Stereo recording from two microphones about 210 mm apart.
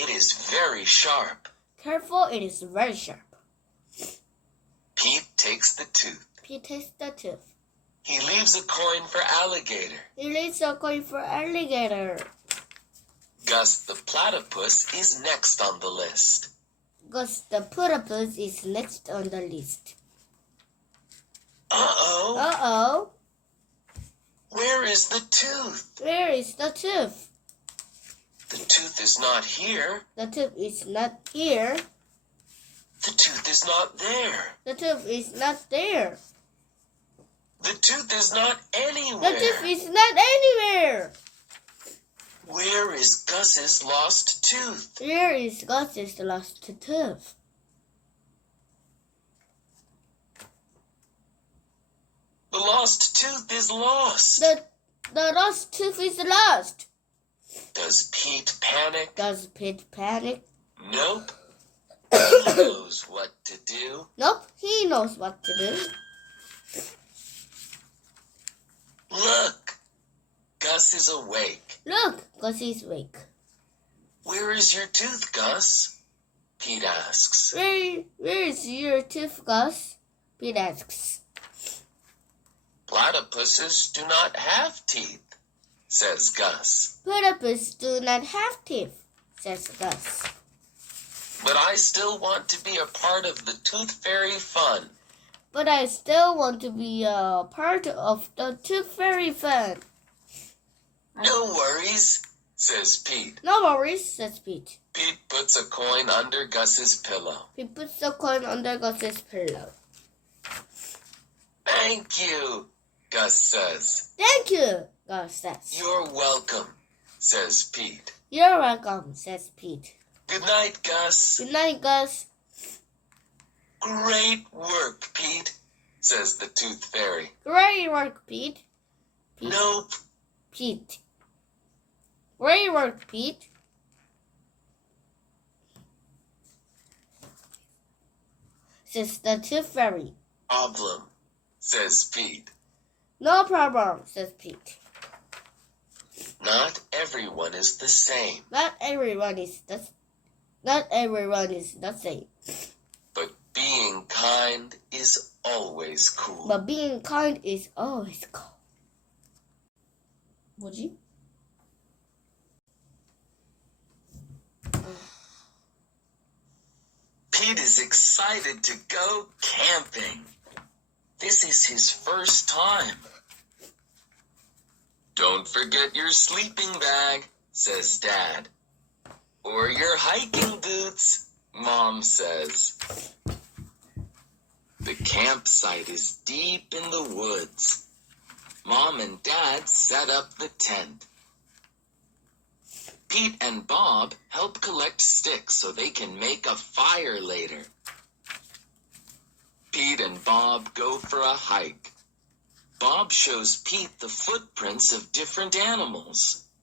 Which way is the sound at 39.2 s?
Centre (ahead or behind).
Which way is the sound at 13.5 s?
30° right (ahead or behind).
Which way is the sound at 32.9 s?
30° right (ahead or behind).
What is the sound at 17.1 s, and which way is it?
Speech, 5° right (ahead or behind).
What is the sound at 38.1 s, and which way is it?
Speech, 25° right (ahead or behind).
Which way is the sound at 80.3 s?
Centre (ahead or behind).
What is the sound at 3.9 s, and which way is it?
Sneeze, centre (ahead or behind).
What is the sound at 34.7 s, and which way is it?
Speech, centre (ahead or behind).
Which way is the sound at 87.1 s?
Centre (ahead or behind).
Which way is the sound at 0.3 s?
25° right (ahead or behind).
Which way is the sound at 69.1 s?
25° right (ahead or behind).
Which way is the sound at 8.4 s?
30° right (ahead or behind).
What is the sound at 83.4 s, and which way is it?
Speech, 25° right (ahead or behind).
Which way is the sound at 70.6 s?
30° right (ahead or behind).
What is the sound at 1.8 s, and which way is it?
Speech, centre (ahead or behind).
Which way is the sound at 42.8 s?
30° right (ahead or behind).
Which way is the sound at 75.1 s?
25° right (ahead or behind).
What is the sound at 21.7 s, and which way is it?
Speech, 30° right (ahead or behind).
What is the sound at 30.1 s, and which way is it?
Speech, centre (ahead or behind).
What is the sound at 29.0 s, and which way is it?
Speech, 30° right (ahead or behind).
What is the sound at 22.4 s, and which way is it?
Speech, centre (ahead or behind).